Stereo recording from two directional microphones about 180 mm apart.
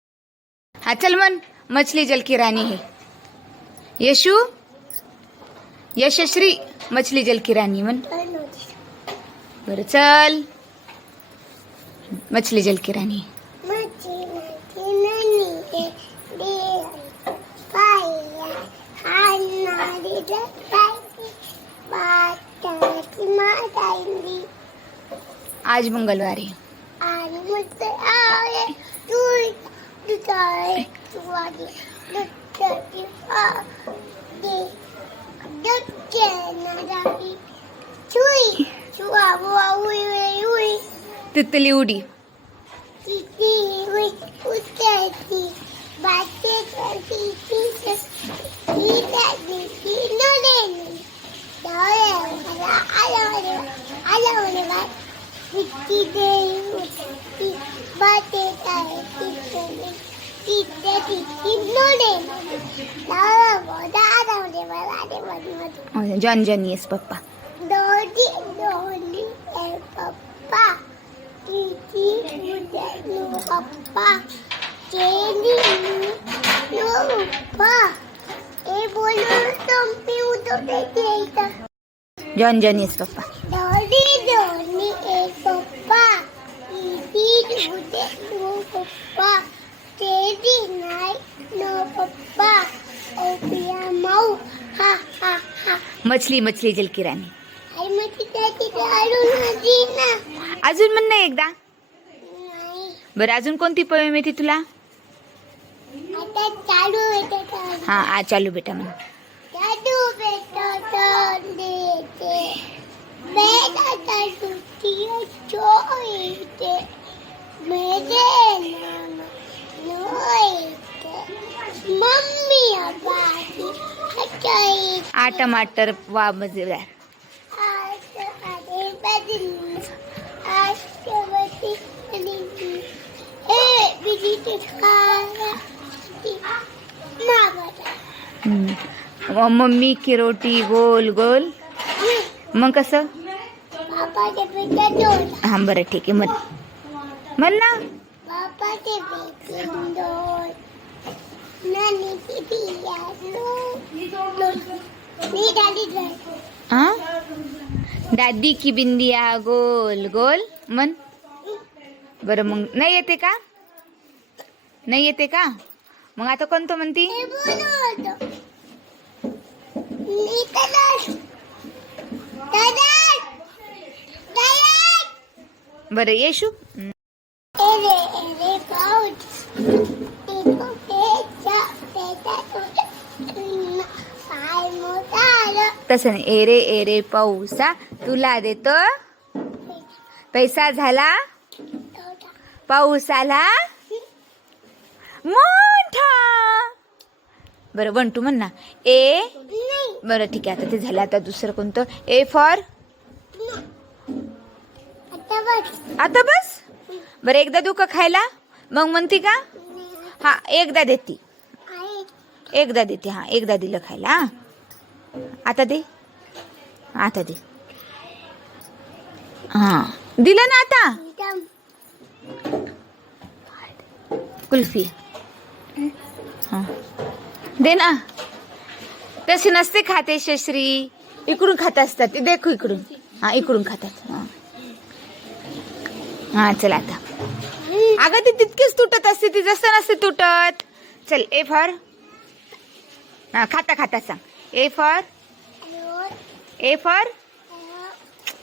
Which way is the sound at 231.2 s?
15° left (ahead or behind).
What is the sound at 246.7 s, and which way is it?
Speech, 15° right (ahead or behind).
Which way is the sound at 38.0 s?
15° left (ahead or behind).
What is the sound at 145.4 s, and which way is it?
Speech, 15° right (ahead or behind).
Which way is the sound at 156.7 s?
30° right (ahead or behind).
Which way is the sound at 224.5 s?
10° right (ahead or behind).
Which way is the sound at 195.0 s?
15° right (ahead or behind).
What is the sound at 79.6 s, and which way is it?
Child singing, 20° left (ahead or behind).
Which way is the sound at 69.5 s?
15° left (ahead or behind).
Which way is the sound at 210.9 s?
20° right (ahead or behind).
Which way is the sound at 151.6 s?
20° left (ahead or behind).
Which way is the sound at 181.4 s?
25° left (ahead or behind).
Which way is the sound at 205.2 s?
20° left (ahead or behind).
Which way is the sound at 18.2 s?
15° left (ahead or behind).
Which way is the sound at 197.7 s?
Centre (ahead or behind).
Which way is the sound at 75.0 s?
20° left (ahead or behind).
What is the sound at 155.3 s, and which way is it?
A child's voice, 20° left (ahead or behind).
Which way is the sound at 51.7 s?
20° left (ahead or behind).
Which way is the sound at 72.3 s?
15° left (ahead or behind).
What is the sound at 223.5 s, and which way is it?
Whispering, 15° left (ahead or behind).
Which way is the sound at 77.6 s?
20° left (ahead or behind).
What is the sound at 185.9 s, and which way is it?
A woman's voice, 10° right (ahead or behind).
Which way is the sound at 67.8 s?
15° left (ahead or behind).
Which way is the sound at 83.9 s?
35° left (ahead or behind).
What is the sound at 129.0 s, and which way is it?
Child singing, 15° left (ahead or behind).